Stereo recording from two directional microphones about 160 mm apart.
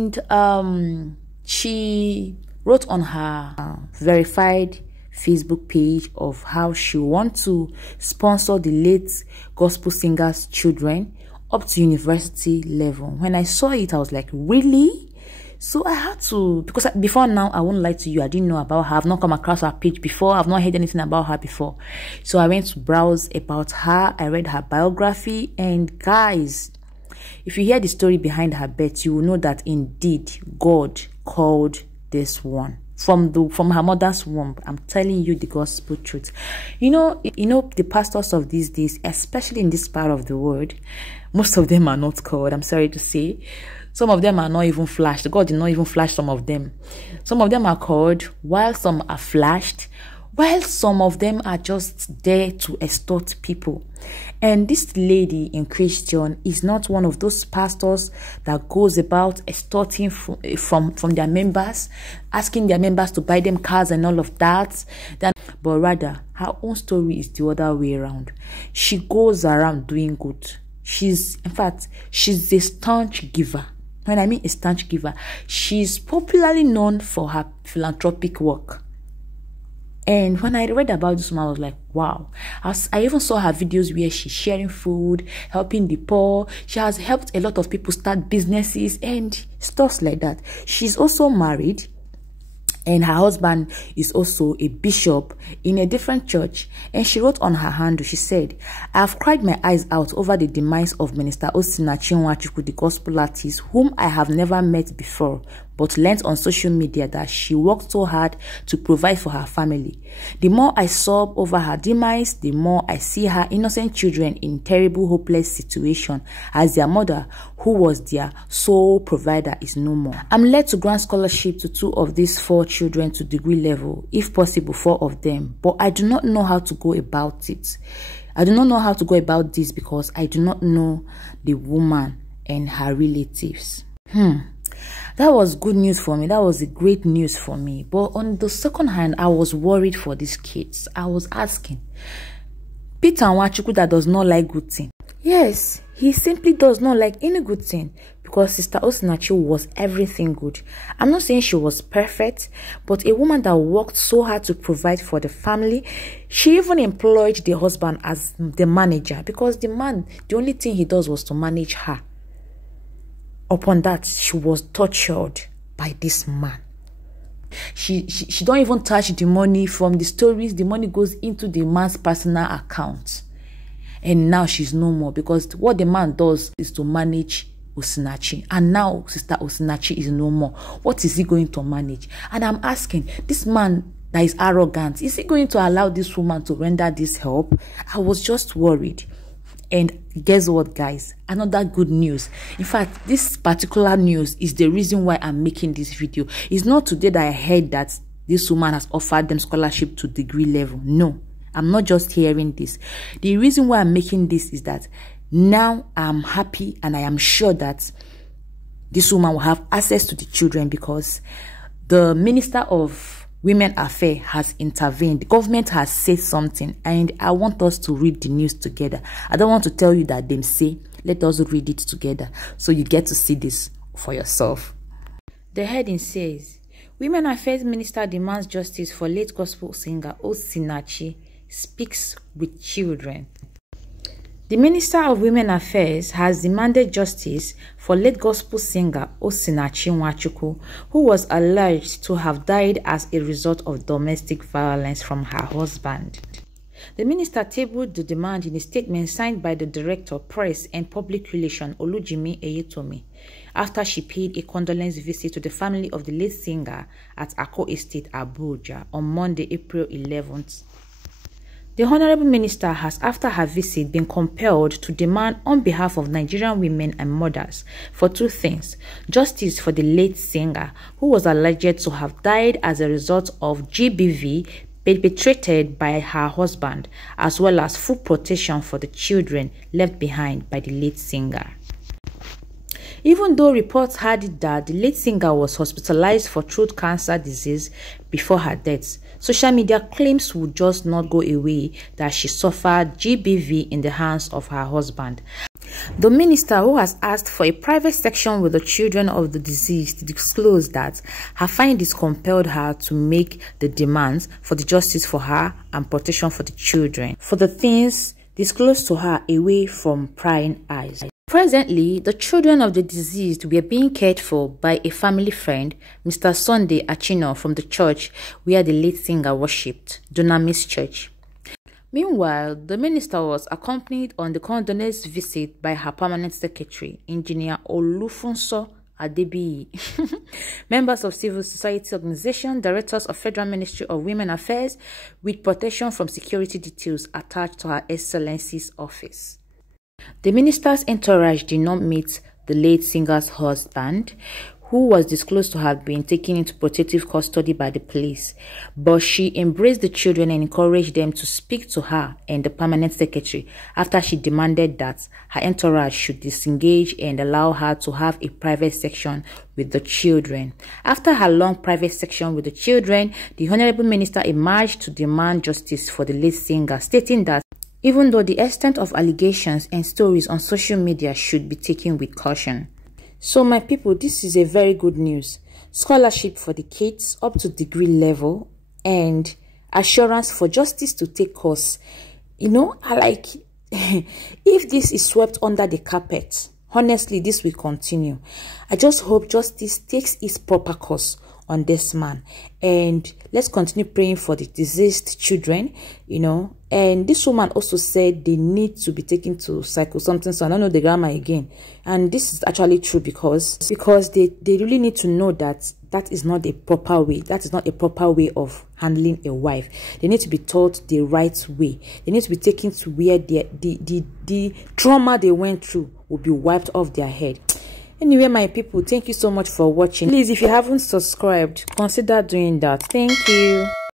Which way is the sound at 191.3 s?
Centre (ahead or behind).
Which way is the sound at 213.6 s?
15° left (ahead or behind).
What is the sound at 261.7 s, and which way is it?
A woman's voice, 10° right (ahead or behind).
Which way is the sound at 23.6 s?
20° left (ahead or behind).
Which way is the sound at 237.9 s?
5° right (ahead or behind).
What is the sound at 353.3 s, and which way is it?
A woman's voice, 10° left (ahead or behind).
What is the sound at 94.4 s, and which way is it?
Speech, 15° left (ahead or behind).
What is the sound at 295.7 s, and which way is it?
A woman's voice, 10° left (ahead or behind).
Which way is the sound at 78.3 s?
15° left (ahead or behind).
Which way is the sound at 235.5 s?
5° right (ahead or behind).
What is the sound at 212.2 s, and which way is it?
A woman's voice, 5° left (ahead or behind).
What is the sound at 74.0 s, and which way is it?
A woman's voice, 20° left (ahead or behind).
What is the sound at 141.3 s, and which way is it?
A woman's voice, 5° right (ahead or behind).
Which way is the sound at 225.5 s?
5° right (ahead or behind).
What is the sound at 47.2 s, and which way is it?
A woman's voice, 5° left (ahead or behind).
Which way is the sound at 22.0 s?
Centre (ahead or behind).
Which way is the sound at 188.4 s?
20° left (ahead or behind).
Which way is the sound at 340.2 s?
5° left (ahead or behind).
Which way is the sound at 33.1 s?
Centre (ahead or behind).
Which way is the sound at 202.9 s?
5° left (ahead or behind).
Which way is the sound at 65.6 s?
10° left (ahead or behind).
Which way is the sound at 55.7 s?
25° left (ahead or behind).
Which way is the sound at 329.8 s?
Centre (ahead or behind).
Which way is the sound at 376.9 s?
30° left (ahead or behind).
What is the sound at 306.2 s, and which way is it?
A woman's voice, 15° left (ahead or behind).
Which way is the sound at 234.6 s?
5° right (ahead or behind).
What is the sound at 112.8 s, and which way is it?
Speech, 15° left (ahead or behind).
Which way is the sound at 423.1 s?
Centre (ahead or behind).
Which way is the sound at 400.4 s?
20° left (ahead or behind).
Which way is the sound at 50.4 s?
Centre (ahead or behind).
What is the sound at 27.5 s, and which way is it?
Speech, 10° left (ahead or behind).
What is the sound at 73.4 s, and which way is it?
A woman's voice, 30° left (ahead or behind).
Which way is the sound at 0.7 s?
5° right (ahead or behind).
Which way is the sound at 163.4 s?
10° left (ahead or behind).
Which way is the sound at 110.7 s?
15° left (ahead or behind).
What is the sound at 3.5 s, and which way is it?
A woman's voice, 20° left (ahead or behind).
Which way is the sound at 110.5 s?
5° left (ahead or behind).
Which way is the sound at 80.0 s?
15° left (ahead or behind).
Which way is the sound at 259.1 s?
10° right (ahead or behind).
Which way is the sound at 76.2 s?
15° left (ahead or behind).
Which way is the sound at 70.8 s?
10° left (ahead or behind).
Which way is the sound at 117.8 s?
15° left (ahead or behind).